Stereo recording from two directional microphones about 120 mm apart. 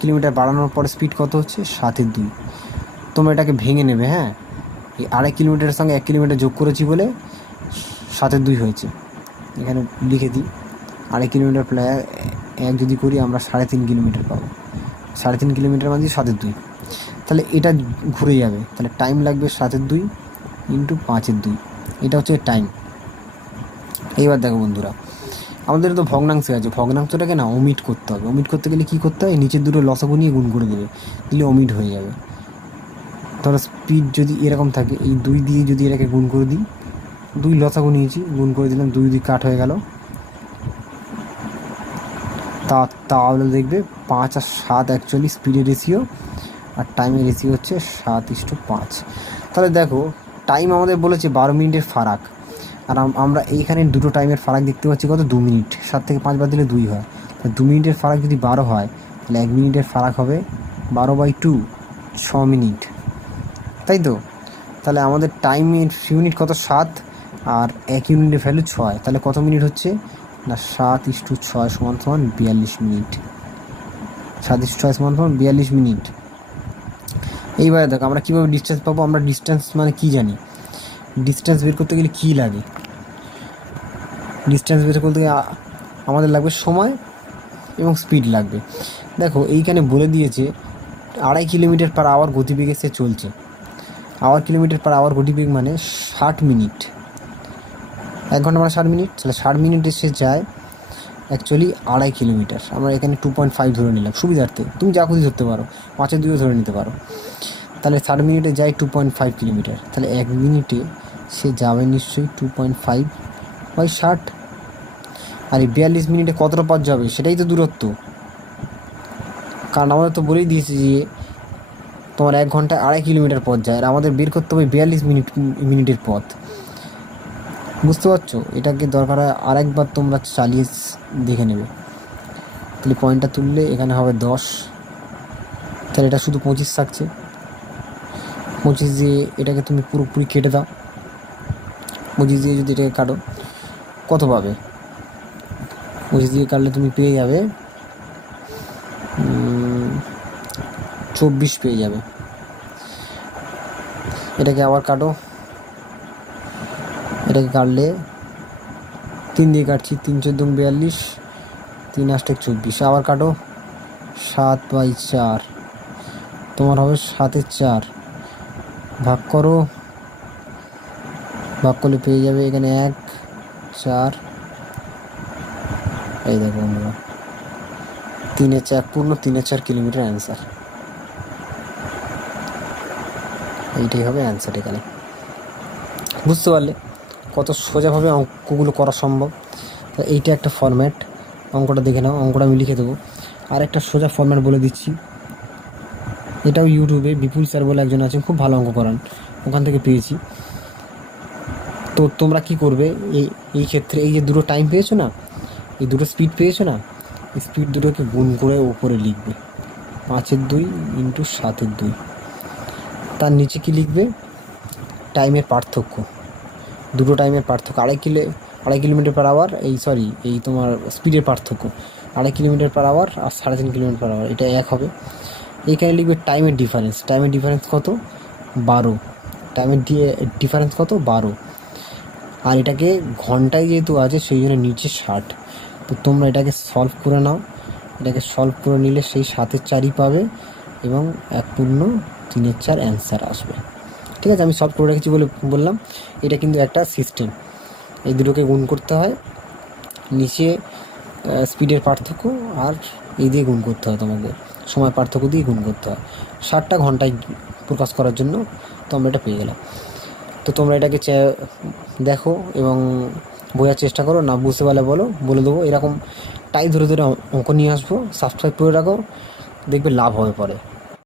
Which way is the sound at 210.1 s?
50° right (ahead or behind).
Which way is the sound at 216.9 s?
40° right (ahead or behind).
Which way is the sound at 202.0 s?
55° right (ahead or behind).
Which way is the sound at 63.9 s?
25° right (ahead or behind).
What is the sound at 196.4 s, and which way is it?
Speech, 55° right (ahead or behind).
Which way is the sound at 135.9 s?
35° right (ahead or behind).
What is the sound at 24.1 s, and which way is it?
Speech, 35° right (ahead or behind).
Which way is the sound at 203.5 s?
45° right (ahead or behind).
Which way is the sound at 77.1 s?
30° right (ahead or behind).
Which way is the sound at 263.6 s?
45° right (ahead or behind).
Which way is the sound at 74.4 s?
25° right (ahead or behind).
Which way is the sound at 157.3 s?
35° right (ahead or behind).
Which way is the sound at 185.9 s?
35° right (ahead or behind).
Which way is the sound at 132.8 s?
35° right (ahead or behind).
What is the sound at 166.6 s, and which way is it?
Speech, 40° right (ahead or behind).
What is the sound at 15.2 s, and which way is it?
Speech, 25° right (ahead or behind).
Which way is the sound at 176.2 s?
35° right (ahead or behind).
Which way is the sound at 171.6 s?
35° right (ahead or behind).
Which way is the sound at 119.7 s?
40° right (ahead or behind).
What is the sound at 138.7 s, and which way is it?
Speech, 35° right (ahead or behind).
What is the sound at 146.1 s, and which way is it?
Speech, 45° right (ahead or behind).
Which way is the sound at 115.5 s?
35° right (ahead or behind).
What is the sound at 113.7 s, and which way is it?
Speech, 35° right (ahead or behind).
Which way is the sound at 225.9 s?
45° right (ahead or behind).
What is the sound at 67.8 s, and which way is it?
Speech, 25° right (ahead or behind).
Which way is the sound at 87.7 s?
30° right (ahead or behind).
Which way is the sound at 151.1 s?
35° right (ahead or behind).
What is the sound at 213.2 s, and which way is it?
Speech, 45° right (ahead or behind).